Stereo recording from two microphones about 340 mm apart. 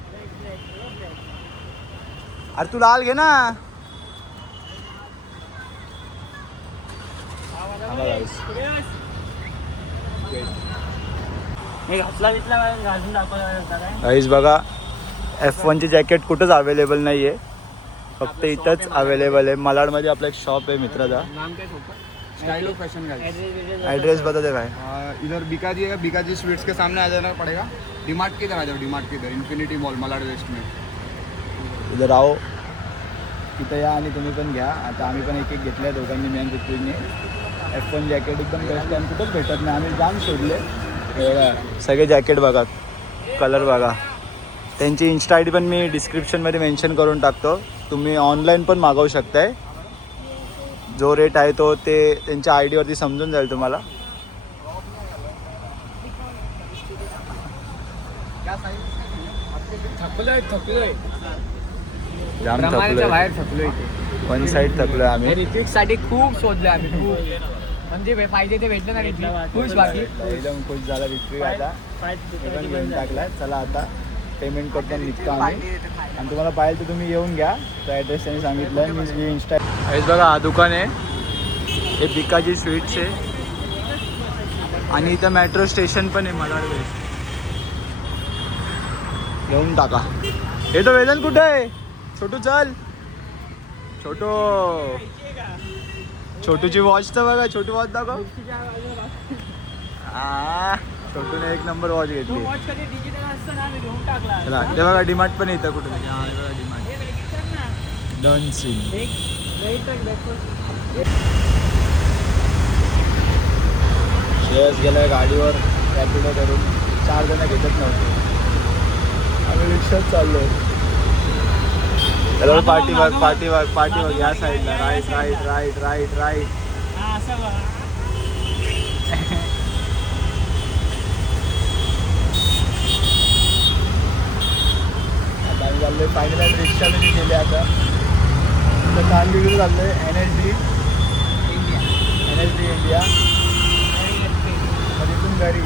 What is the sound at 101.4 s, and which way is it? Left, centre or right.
Speech, centre.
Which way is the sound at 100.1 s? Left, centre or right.
Centre.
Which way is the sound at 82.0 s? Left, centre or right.
Centre.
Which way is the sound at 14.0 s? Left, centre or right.
Centre.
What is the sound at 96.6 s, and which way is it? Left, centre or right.
Speech, centre.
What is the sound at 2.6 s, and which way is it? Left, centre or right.
A man's voice, centre.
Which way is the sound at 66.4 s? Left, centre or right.
Left.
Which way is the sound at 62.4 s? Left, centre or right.
Centre.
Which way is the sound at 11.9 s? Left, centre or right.
Left.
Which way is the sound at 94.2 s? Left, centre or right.
Centre.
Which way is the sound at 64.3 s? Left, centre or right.
Centre.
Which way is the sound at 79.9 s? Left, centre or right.
Centre.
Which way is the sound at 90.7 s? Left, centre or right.
Centre.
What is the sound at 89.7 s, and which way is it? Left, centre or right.
Speech, centre.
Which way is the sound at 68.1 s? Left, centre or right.
Left.